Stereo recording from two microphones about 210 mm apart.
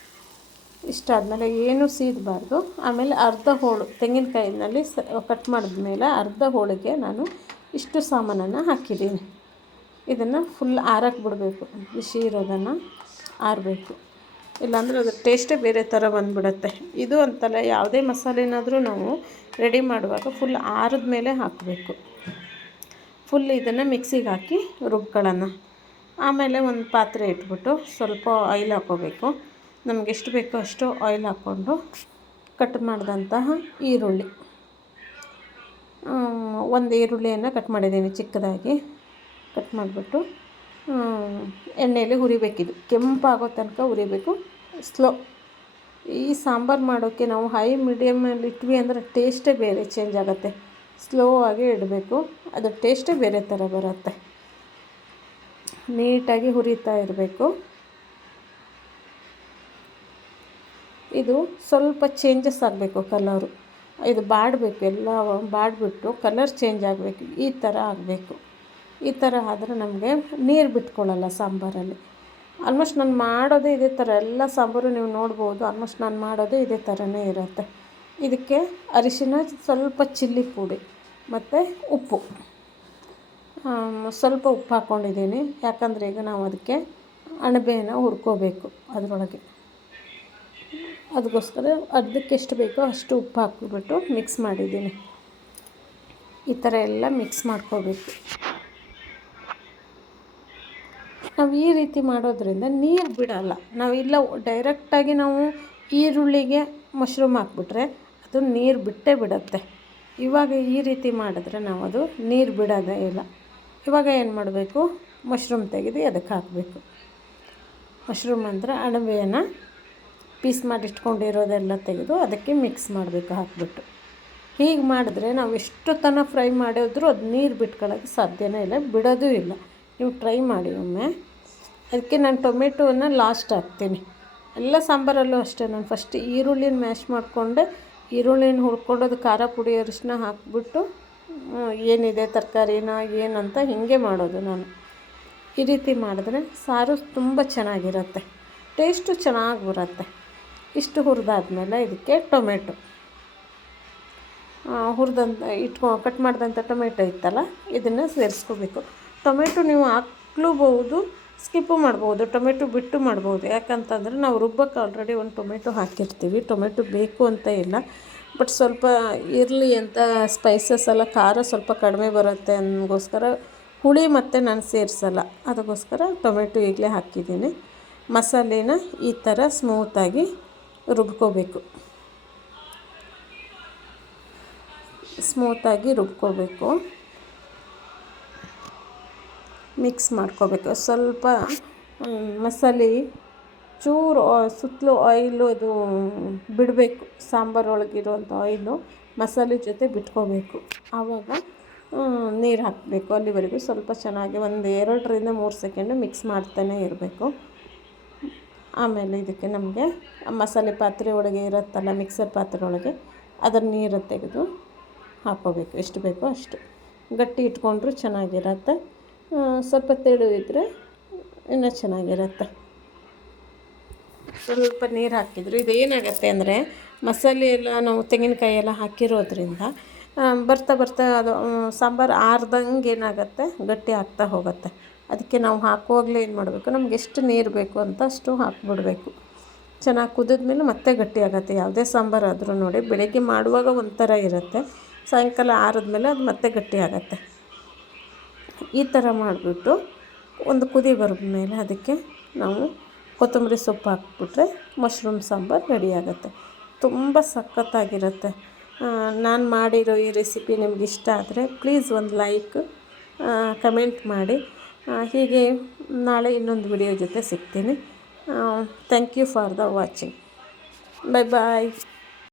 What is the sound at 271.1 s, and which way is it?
A woman's voice, 20° left (ahead or behind).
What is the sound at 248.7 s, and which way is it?
A woman's voice, 20° left (ahead or behind).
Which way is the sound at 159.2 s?
10° left (ahead or behind).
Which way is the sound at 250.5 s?
25° left (ahead or behind).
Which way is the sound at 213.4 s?
25° left (ahead or behind).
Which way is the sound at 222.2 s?
30° left (ahead or behind).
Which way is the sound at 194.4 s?
15° left (ahead or behind).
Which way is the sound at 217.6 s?
25° left (ahead or behind).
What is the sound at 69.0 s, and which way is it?
A woman's voice, 15° left (ahead or behind).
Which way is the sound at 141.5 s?
10° left (ahead or behind).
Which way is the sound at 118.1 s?
10° left (ahead or behind).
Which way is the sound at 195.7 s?
40° left (ahead or behind).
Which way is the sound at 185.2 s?
25° left (ahead or behind).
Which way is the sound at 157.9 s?
Centre (ahead or behind).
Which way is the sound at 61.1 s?
15° left (ahead or behind).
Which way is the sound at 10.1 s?
15° left (ahead or behind).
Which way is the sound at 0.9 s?
15° left (ahead or behind).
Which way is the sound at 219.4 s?
25° left (ahead or behind).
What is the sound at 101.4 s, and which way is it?
A woman's voice, 25° left (ahead or behind).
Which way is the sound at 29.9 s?
Centre (ahead or behind).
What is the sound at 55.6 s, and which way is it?
A woman's voice, 10° left (ahead or behind).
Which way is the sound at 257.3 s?
25° left (ahead or behind).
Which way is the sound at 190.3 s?
45° left (ahead or behind).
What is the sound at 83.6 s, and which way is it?
A woman's voice, 10° left (ahead or behind).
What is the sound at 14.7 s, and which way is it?
A woman's voice, 10° left (ahead or behind).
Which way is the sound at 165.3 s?
15° left (ahead or behind).